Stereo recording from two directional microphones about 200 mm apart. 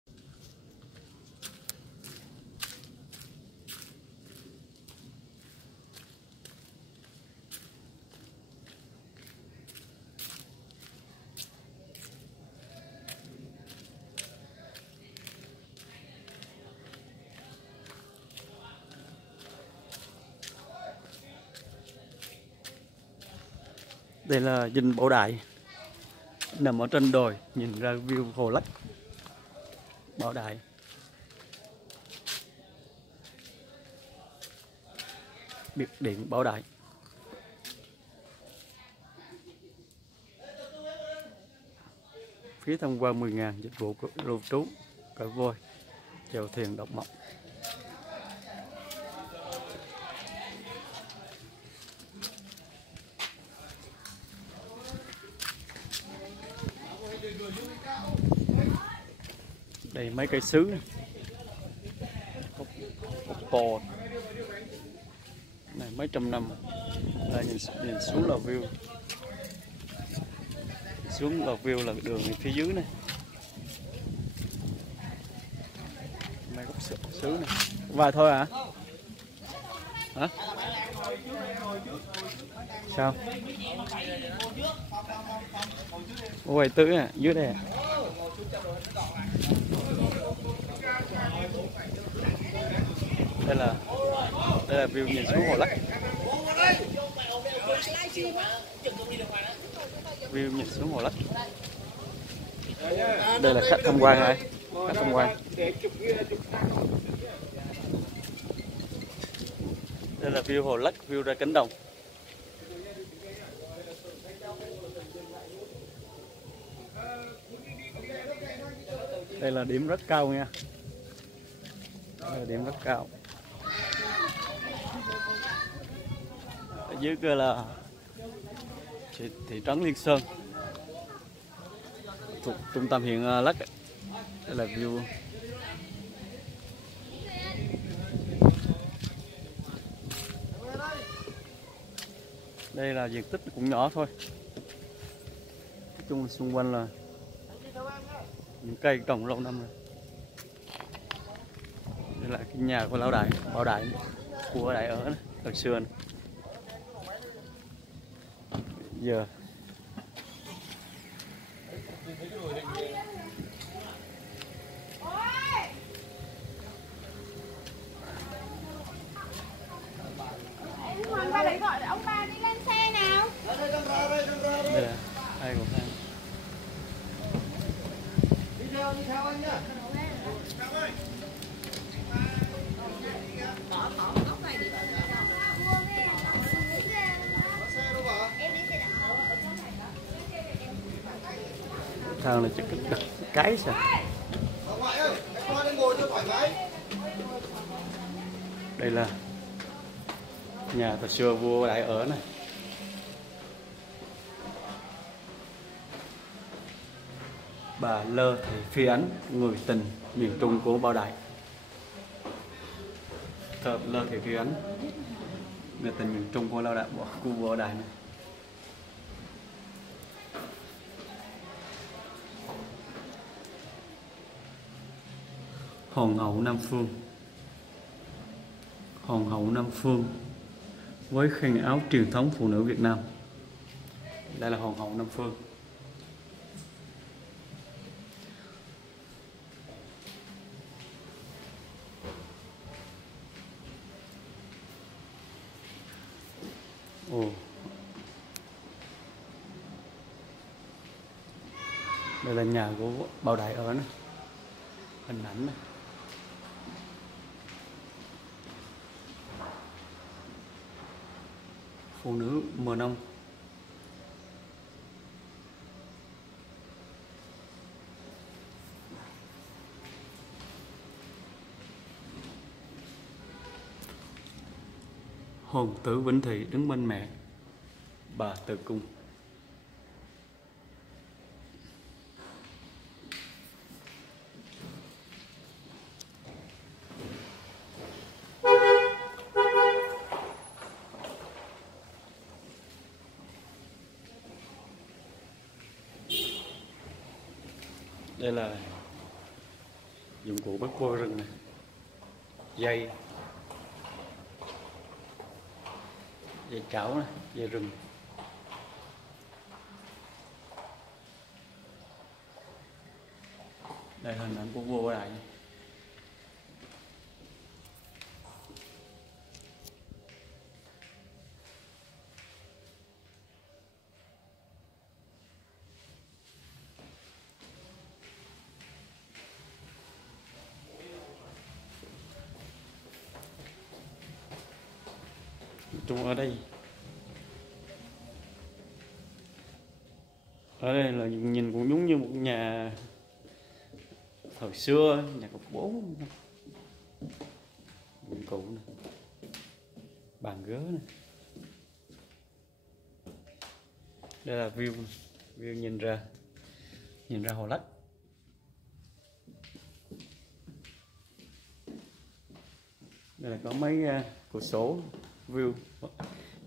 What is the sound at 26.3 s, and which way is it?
Speech, 5° left (ahead or behind).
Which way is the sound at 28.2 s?
20° right (ahead or behind).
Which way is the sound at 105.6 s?
40° right (ahead or behind).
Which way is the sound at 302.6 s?
Centre (ahead or behind).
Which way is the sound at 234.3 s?
Centre (ahead or behind).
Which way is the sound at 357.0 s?
5° right (ahead or behind).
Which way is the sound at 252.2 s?
10° right (ahead or behind).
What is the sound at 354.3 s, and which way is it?
Speech, 10° left (ahead or behind).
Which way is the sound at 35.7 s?
10° right (ahead or behind).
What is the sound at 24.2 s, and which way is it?
Speech, 10° right (ahead or behind).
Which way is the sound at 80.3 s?
20° left (ahead or behind).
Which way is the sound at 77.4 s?
Centre (ahead or behind).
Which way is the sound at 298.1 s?
Centre (ahead or behind).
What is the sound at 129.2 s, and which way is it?
Speech, centre (ahead or behind).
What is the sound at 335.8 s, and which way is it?
Speech, centre (ahead or behind).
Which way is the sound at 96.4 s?
50° right (ahead or behind).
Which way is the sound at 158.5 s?
15° right (ahead or behind).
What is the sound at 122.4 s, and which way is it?
Speech, 15° right (ahead or behind).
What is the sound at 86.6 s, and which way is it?
Speech, centre (ahead or behind).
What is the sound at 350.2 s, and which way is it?
Speech, 5° right (ahead or behind).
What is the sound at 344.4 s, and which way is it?
Speech, centre (ahead or behind).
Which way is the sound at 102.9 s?
40° right (ahead or behind).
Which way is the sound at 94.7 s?
Centre (ahead or behind).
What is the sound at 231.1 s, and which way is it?
Speech, 5° right (ahead or behind).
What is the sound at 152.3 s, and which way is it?
Speech, 5° right (ahead or behind).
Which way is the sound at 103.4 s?
20° right (ahead or behind).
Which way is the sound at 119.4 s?
10° right (ahead or behind).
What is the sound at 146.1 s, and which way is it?
Speech, 20° right (ahead or behind).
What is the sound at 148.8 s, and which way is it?
Speech, centre (ahead or behind).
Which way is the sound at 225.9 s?
5° right (ahead or behind).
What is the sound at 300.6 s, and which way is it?
A man's voice, 5° right (ahead or behind).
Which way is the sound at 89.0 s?
55° right (ahead or behind).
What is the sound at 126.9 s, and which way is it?
Speech, centre (ahead or behind).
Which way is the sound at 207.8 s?
10° right (ahead or behind).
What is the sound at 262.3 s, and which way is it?
Speech, 5° right (ahead or behind).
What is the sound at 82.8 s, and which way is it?
Speech, 15° right (ahead or behind).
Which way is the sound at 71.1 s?
Centre (ahead or behind).